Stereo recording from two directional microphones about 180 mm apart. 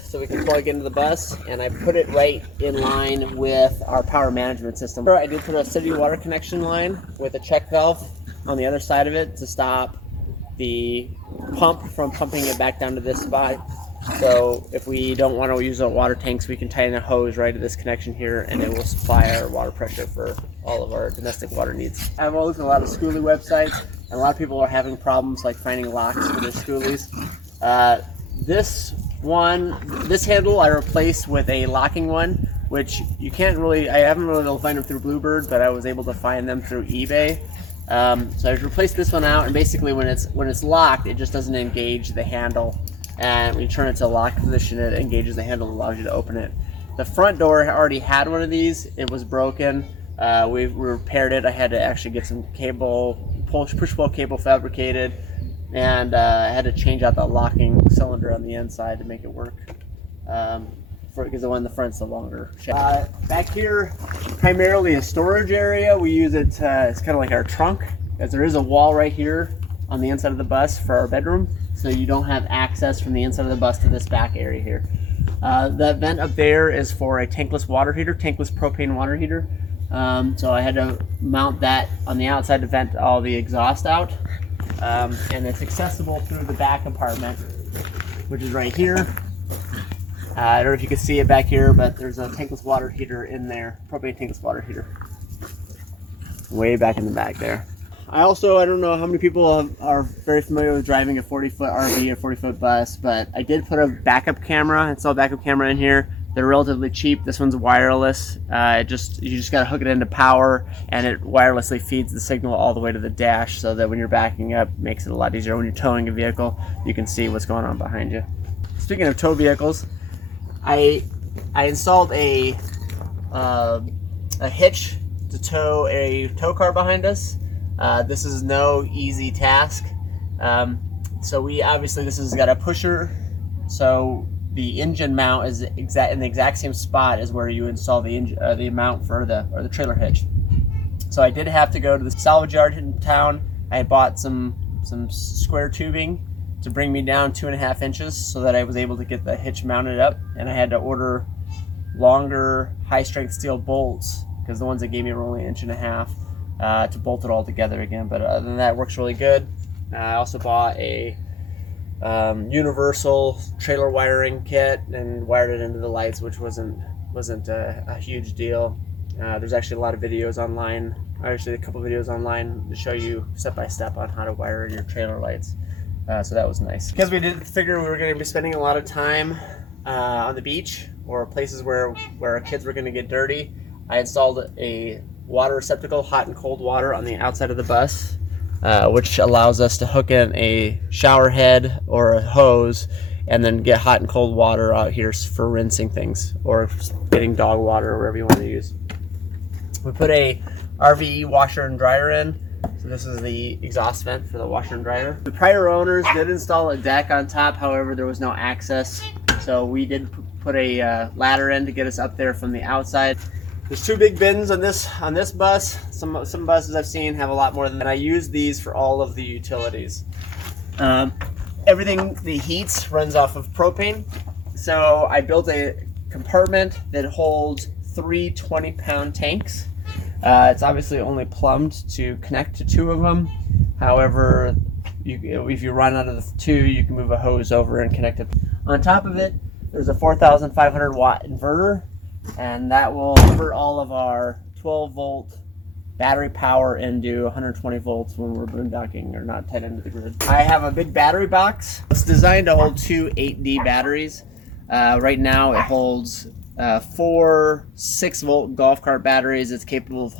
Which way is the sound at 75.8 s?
Centre (ahead or behind).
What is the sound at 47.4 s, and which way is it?
Speech, 20° left (ahead or behind).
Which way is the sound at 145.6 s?
25° left (ahead or behind).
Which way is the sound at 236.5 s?
60° left (ahead or behind).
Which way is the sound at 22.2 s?
20° left (ahead or behind).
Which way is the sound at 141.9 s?
25° left (ahead or behind).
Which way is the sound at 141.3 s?
25° left (ahead or behind).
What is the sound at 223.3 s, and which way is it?
Speech, 20° left (ahead or behind).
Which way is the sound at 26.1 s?
75° right (ahead or behind).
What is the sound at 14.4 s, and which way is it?
Speech, 20° left (ahead or behind).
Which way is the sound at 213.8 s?
15° left (ahead or behind).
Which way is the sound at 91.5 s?
20° left (ahead or behind).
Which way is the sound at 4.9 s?
35° left (ahead or behind).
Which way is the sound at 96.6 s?
Centre (ahead or behind).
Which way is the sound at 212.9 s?
Centre (ahead or behind).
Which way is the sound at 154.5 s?
25° left (ahead or behind).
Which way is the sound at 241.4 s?
35° left (ahead or behind).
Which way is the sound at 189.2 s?
35° left (ahead or behind).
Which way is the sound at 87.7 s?
90° right.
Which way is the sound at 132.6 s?
20° left (ahead or behind).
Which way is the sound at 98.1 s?
35° left (ahead or behind).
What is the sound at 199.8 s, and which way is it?
Speech, 20° left (ahead or behind).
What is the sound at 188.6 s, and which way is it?
Speech, 35° left (ahead or behind).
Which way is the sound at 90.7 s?
Centre (ahead or behind).